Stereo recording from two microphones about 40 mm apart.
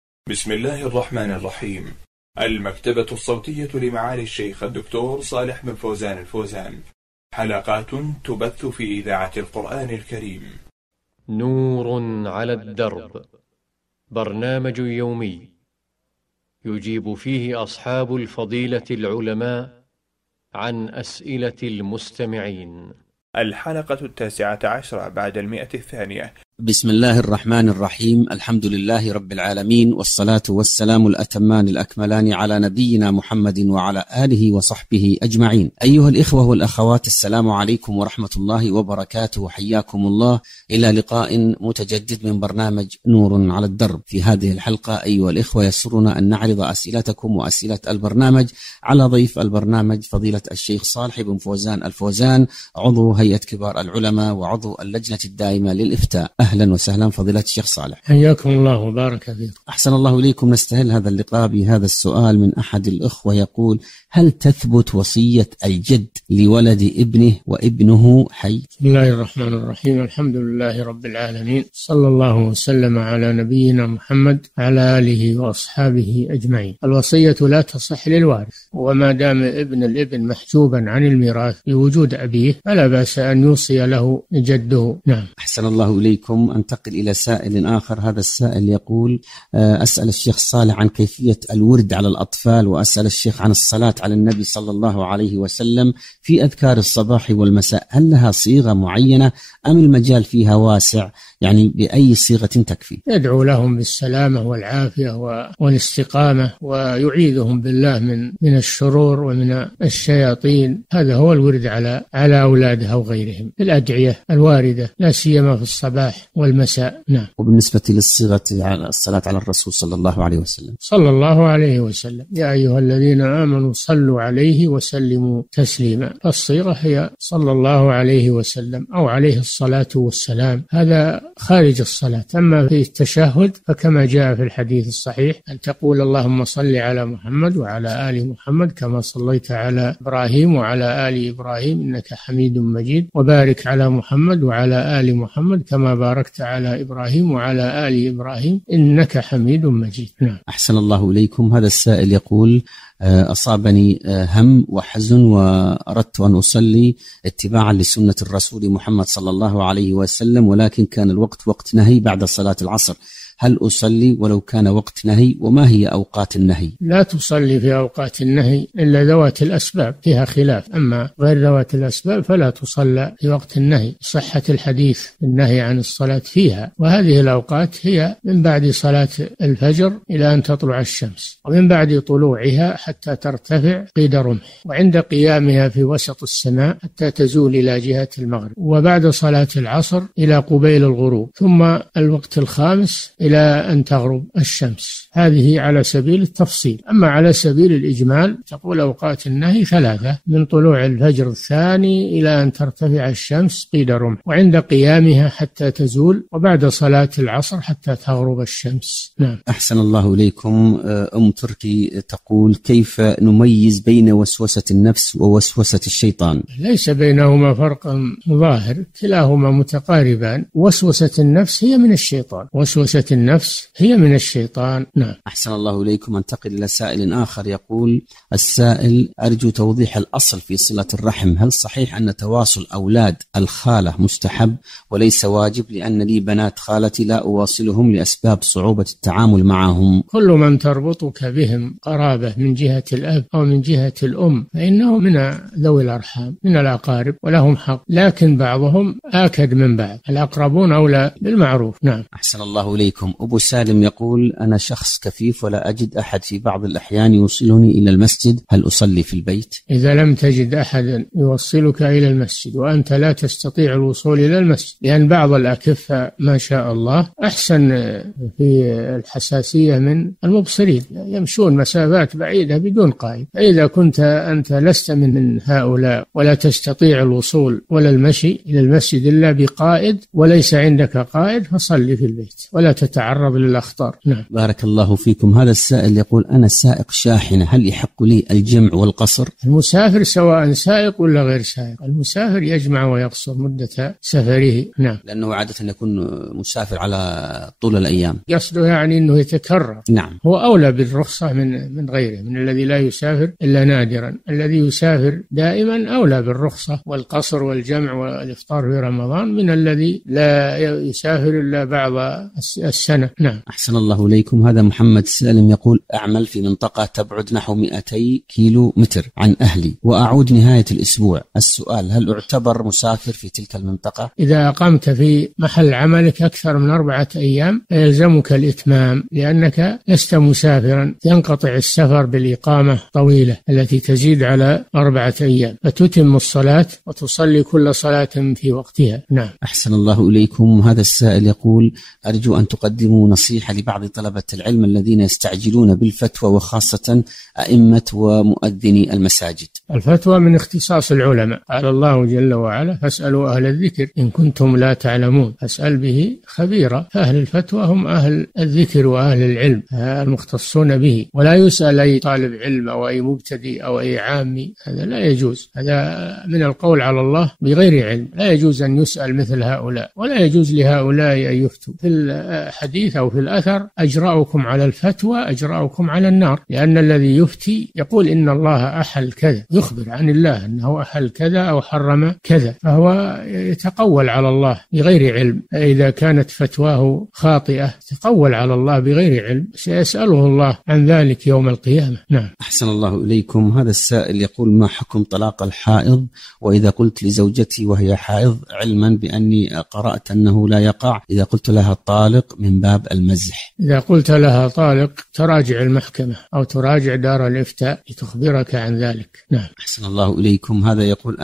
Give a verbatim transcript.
بسم الله الرحمن الرحيم. المكتبة الصوتية لمعالي الشيخ الدكتور صالح بن فوزان الفوزان، حلقات تبث في إذاعة القرآن الكريم. نور على الدرب، برنامج يومي يجيب فيه أصحاب الفضيلة العلماء عن أسئلة المستمعين. الحلقة التاسعة عشرة بعد المئة الثانية. بسم الله الرحمن الرحيم. الحمد لله رب العالمين، والصلاة والسلام الأتمان الأكملان على نبينا محمد وعلى آله وصحبه أجمعين. أيها الإخوة والأخوات، السلام عليكم ورحمة الله وبركاته، حياكم الله إلى لقاء متجدد من برنامج نور على الدرب. في هذه الحلقة أيها الإخوة يسرنا أن نعرض أسئلتكم وأسئلة البرنامج على ضيف البرنامج فضيلة الشيخ صالح بن فوزان الفوزان، عضو هيئة كبار العلماء وعضو اللجنة الدائمة للإفتاء. أهلا وسهلا فضيلة الشيخ صالح، حياكم الله وبارك فيكم. أحسن الله إليكم. نستهل هذا اللقاء بهذا السؤال من أحد الأخوة يقول: هل تثبت وصية الجد لولد ابنه وابنه حي؟ بسم الله الرحمن الرحيم. الحمد لله رب العالمين، صلى الله وسلم على نبينا محمد وعلى آله وأصحابه أجمعين. الوصية لا تصح للوارث، وما دام ابن الابن محجوبا عن الميراث بوجود أبيه فلا بأس أن يوصي له جده. نعم. أحسن الله إليكم. أنتقل إلى سائل آخر. هذا السائل يقول: أسأل الشيخ صالح عن كيفية الورد على الأطفال، وأسأل الشيخ عن الصلاة على النبي صلى الله عليه وسلم في أذكار الصباح والمساء، هل لها صيغة معينة أم المجال فيها واسع؟ يعني بأي صيغة تكفي؟ يدعو لهم بالسلامة والعافية والاستقامة، ويعيذهم بالله من من الشرور ومن الشياطين. هذا هو الورد على على أولادها وغيرهم، الأدعية الواردة لا سيما في الصباح والمساء. نعم. وبالنسبة للصيغة على الصلاة على الرسول صلى الله عليه وسلم، صلى الله عليه وسلم: يا أيها الذين آمنوا صلوا عليه وسلموا تسليما. الصيغة هي صلى الله عليه وسلم أو عليه الصلاة والسلام، هذا خارج الصلاة. أما في التشهد فكما جاء في الحديث الصحيح أن تقول: اللهم صل على محمد وعلى آل محمد كما صليت على إبراهيم وعلى آل إبراهيم إنك حميد مجيد، وبارك على محمد وعلى آل محمد كما باركت على إبراهيم وعلى آل إبراهيم إنك حميد مجيد. نعم. أحسن الله إليكم. هذا السائل يقول: أصابني هم وحزن وأردت أن أصلي اتباعا لسنة الرسول محمد صلى الله عليه وسلم، ولكن كان الوقت وقت نهي بعد صلاة العصر، هل أصلي ولو كان وقت نهي؟ وما هي أوقات النهي؟ لا تصلي في أوقات النهي إلا ذوات الأسباب، فيها خلاف. أما غير ذوات الأسباب فلا تصلى في وقت النهي، صحة الحديث النهي عن الصلاة فيها. وهذه الأوقات هي من بعد صلاة الفجر إلى أن تطلع الشمس، ومن بعد طلوعها حتى ترتفع قيد رمح، وعند قيامها في وسط السماء حتى تزول إلى جهة المغرب، وبعد صلاة العصر إلى قبيل الغروب، ثم الوقت الخامس إلى أن تغرب الشمس. هذه على سبيل التفصيل. أما على سبيل الإجمال تقول أوقات النهي ثلاثة: من طلوع الفجر الثاني إلى أن ترتفع الشمس قيد رمح، وعند قيامها حتى تزول، وبعد صلاة العصر حتى تغرب الشمس. نعم. أحسن الله إليكم. أم تركي تقول: كيف نميز بين وسوسة النفس ووسوسة الشيطان؟ ليس بينهما فرق ظاهر، كلاهما متقاربان. وسوسة النفس هي من الشيطان، وسوسة النفس هي من الشيطان. نعم. أحسن الله إليكم. أنتقل إلى سائل آخر يقول السائل: أرجو توضيح الأصل في صلة الرحم، هل صحيح أن تواصل أولاد الخالة مستحب وليس واجب؟ لأن لي بنات خالتي لا أواصلهم لأسباب صعوبة التعامل معهم. كل من تربطك بهم قرابة من جهة الأب أو من جهة الأم فإنه من ذوي الأرحام، من الأقارب ولهم حق، لكن بعضهم آكد من بعض، الأقربون أولى بالمعروف. نعم. أحسن الله إليكم. أبو سالم يقول: أنا شخص كفيف ولا أجد أحد في بعض الأحيان يوصلني إلى المسجد، هل أصلي في البيت؟ إذا لم تجد أحد يوصلك إلى المسجد وأنت لا تستطيع الوصول إلى المسجد، لأن بعض الأكفة ما شاء الله أحسن في الحساسية من المبصرين، يمشون مسافات بعيدة بدون قائد. فإذا كنت أنت لست من هؤلاء ولا تستطيع الوصول ولا المشي إلى المسجد إلا بقائد وليس عندك قائد، فصلي في البيت ولا تتعرض للأخطار. نعم. بارك الله فيكم. هذا السائل يقول: أنا سائق شاحنة، هل يحق لي الجمع والقصر؟ المسافر سواء سائق ولا غير سائق، المسافر يجمع ويقصر مدة سفره. نعم. لأنه عادة يكون مسافر على طول الأيام، يصده يعني أنه يتكرر. نعم. هو أولى بالرخصة من من غيره، من الذي لا يسافر إلا نادرا. الذي يسافر دائما أولى بالرخصة والقصر والجمع والإفطار في رمضان من الذي لا يسافر إلا بعض السنة. نعم. أحسن الله إليكم. هذا محمد سالم يقول: أعمل في منطقة تبعد نحو مئتي كيلو متر عن أهلي وأعود نهاية الأسبوع. السؤال: هل أعتبر مسافر في تلك المنطقة؟ إذا أقمت في محل عملك أكثر من أربعة أيام يلزمك الإتمام، لأنك لست مسافرا، ينقطع السفر بالإقامة طويلة التي تزيد على أربعة أيام، فتتم الصلاة وتصلي كل صلاة في وقتها. نعم. أحسن الله إليكم. هذا السائل يقول: أرجو أن تقدموا نصيحة لبعض طلبة العلم الذين يستعجلون بالفتوى وخاصة أئمة ومؤذني المساجد. الفتوى من اختصاص العلماء، قال الله جل وعلا: فاسألوا أهل الذكر إن كنتم لا تعلمون، فاسأل به خبيرا. فأهل الفتوى هم أهل الذكر وأهل العلم المختصون به، ولا يسأل أي طالب علم أو أي مبتدئ أو أي عامي، هذا لا يجوز، هذا من القول على الله بغير علم، لا يجوز أن يسأل مثل هؤلاء، ولا يجوز لهؤلاء أن يفتوا. في الحديث أو في الأثر: أجرأكم على الفتوى أجرأكم على النار، لأن الذي يفتي يقول إن الله أحل كذا، يخبر عن الله أنه أحل كذا أو حرم كذا، فهو يتقول على الله بغير علم. إذا كانت فتواه خاطئة تقول على الله بغير علم، سيسأله الله عن ذلك يوم القيامة. نعم. أحسن الله إليكم. هذا السائل يقول: ما حكم طلاق الحائض؟ وإذا قلت لزوجتي وهي حائض علما بأني قرأت أنه لا يقع، إذا قلت لها طالق من باب المزح؟ إذا قلت لها طالق تراجع المحكمة أو تراجع دار الإفتاء لتخبرك عن ذلك. نعم. أحسن الله إليكم. هذا يقول:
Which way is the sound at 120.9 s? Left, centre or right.
Centre.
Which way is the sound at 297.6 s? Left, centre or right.
Centre.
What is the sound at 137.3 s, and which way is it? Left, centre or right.
A man's voice, centre.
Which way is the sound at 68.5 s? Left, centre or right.
Centre.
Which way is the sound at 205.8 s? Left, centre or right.
Centre.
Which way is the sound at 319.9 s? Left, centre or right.
Centre.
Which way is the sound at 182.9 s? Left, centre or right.
Centre.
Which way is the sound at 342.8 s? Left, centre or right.
Centre.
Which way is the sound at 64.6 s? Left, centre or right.
Centre.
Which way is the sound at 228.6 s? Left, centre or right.
Centre.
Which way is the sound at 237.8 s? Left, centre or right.
Centre.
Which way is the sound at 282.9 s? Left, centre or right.
Centre.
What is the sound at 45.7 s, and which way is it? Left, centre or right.
Speech, centre.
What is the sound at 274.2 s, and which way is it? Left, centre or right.
Speech, centre.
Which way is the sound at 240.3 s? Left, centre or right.
Centre.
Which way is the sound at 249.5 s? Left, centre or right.
Centre.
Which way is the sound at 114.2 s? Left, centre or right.
Centre.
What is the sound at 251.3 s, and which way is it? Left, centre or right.
Speech, centre.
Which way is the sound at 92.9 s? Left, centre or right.
Centre.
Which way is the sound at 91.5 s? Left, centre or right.
Centre.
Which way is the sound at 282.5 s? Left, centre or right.
Centre.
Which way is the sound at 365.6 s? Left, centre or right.
Centre.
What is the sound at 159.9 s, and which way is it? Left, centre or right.
Speech, centre.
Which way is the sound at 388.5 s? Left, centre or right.
Centre.